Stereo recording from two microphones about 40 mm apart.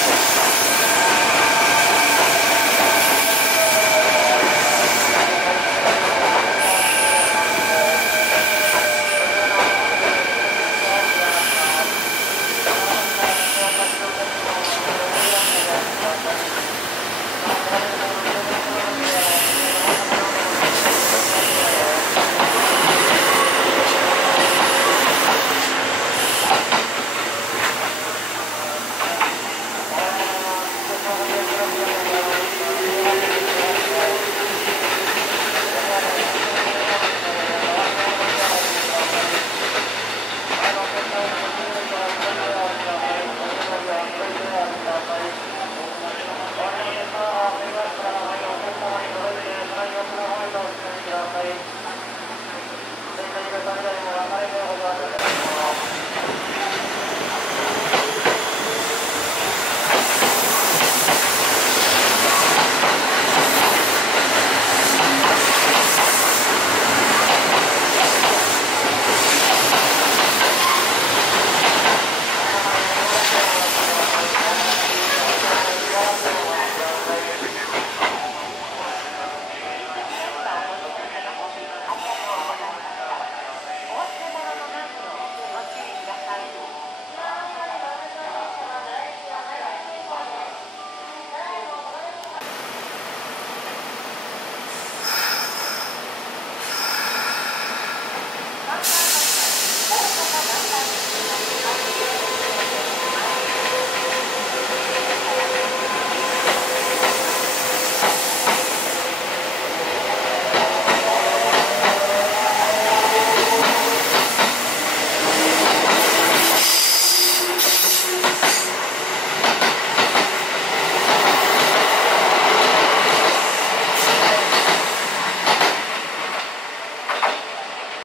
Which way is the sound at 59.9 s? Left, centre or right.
Centre.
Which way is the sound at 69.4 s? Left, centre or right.
Left.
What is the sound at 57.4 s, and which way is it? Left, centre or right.
Train, centre.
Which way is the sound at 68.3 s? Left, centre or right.
Left.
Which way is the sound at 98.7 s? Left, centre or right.
Centre.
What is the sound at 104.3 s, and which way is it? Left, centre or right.
Train, left.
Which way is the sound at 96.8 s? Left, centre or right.
Left.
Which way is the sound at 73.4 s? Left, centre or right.
Left.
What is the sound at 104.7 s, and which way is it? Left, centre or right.
Vehicle, centre.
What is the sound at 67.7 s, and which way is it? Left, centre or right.
Train, left.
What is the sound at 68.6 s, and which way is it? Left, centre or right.
Vehicle, centre.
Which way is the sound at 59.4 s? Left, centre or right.
Centre.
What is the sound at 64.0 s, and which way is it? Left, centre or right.
Train, centre.